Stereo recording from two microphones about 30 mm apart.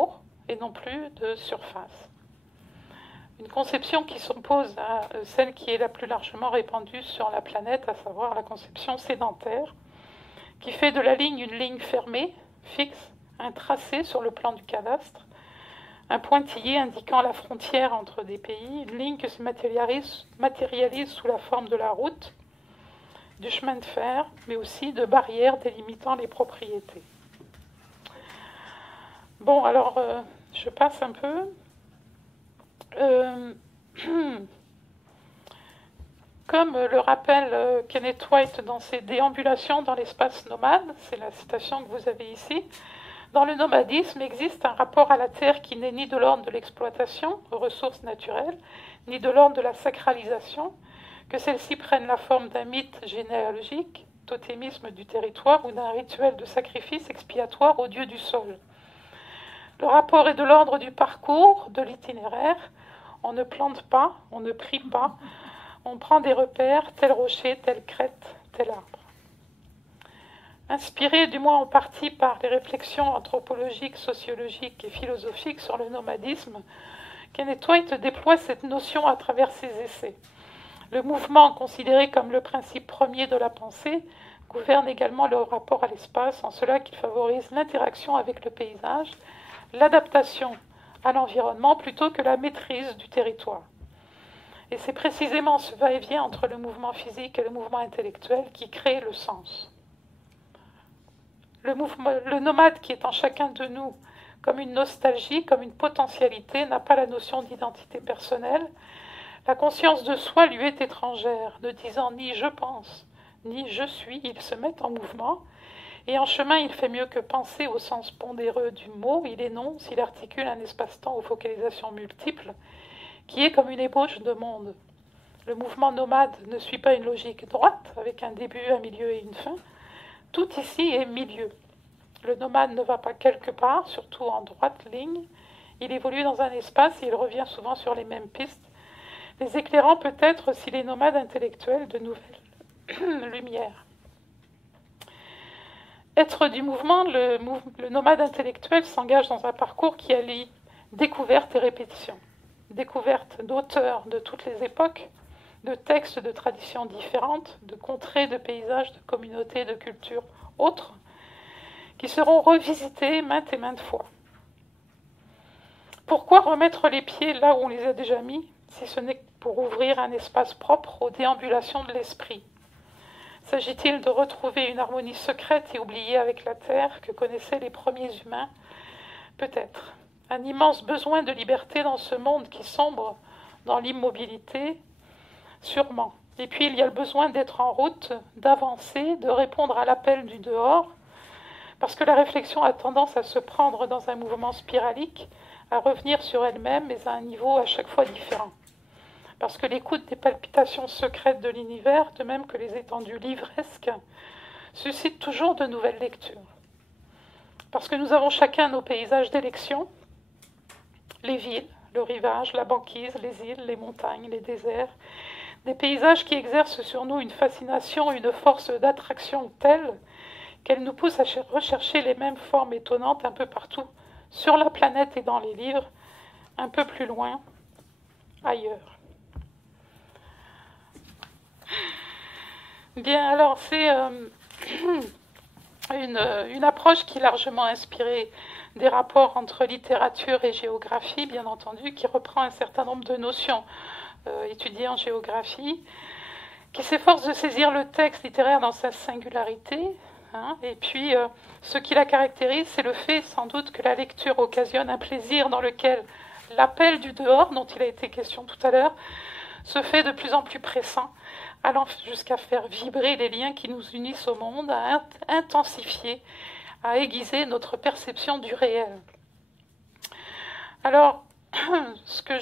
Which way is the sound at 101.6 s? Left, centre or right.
Right.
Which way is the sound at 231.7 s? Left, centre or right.
Right.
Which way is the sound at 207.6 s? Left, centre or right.
Right.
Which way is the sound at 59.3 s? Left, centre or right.
Centre.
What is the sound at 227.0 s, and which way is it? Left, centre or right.
A woman's voice, right.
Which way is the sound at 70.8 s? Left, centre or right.
Right.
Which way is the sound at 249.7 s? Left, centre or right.
Right.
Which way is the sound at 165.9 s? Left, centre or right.
Right.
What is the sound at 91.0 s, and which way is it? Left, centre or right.
A woman's voice, right.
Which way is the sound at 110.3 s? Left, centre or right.
Right.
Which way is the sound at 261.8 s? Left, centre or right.
Right.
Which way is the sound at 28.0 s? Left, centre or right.
Centre.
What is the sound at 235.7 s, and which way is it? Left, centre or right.
A woman's voice, right.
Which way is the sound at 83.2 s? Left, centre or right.
Centre.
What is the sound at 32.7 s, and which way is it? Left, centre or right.
Speech, right.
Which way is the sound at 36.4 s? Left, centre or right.
Right.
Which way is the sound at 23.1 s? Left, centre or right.
Right.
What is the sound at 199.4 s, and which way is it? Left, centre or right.
A woman's voice, right.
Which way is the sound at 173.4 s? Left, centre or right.
Right.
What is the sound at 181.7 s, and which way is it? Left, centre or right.
A woman's voice, right.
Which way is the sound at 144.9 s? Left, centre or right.
Centre.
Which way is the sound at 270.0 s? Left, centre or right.
Right.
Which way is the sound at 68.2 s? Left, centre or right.
Centre.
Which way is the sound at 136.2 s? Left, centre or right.
Right.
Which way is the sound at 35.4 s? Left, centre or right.
Right.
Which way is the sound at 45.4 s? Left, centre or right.
Right.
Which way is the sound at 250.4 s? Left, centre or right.
Right.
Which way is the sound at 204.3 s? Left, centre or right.
Right.